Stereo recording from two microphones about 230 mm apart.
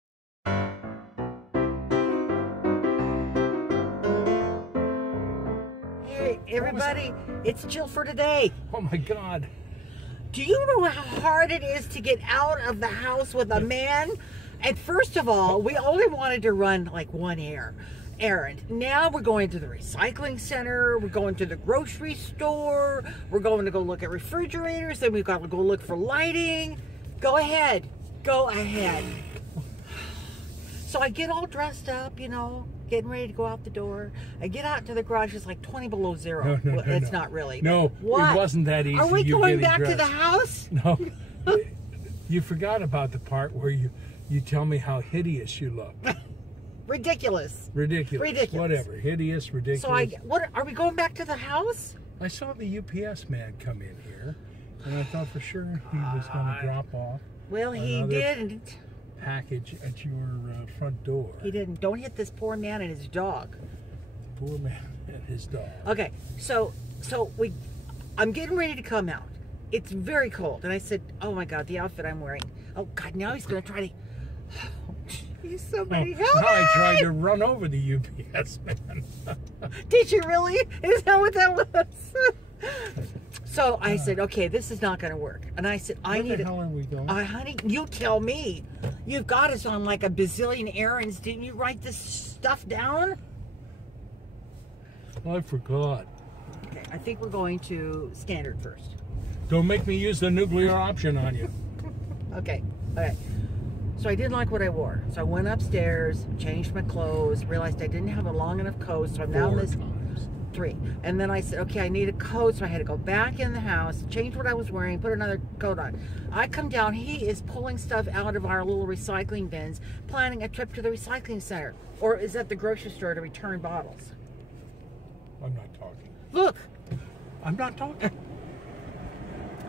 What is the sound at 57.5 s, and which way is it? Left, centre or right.
Speech, centre.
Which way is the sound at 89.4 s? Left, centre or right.
Left.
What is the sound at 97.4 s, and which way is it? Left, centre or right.
Speech, left.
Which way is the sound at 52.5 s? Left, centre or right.
Right.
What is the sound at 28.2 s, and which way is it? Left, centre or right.
Speech, left.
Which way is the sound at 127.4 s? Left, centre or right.
Centre.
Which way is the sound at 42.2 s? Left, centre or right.
Centre.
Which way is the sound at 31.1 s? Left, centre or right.
Centre.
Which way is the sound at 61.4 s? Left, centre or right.
Centre.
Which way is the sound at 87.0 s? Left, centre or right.
Centre.